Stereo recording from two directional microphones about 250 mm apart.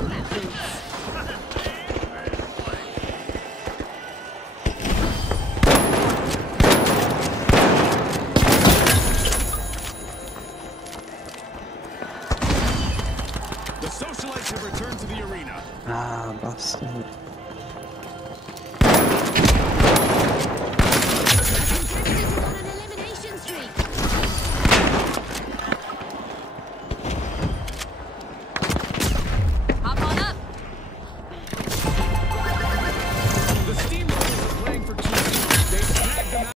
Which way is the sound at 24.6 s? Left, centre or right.
Centre.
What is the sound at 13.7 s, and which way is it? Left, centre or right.
Chopping, centre.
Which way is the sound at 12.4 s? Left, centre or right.
Centre.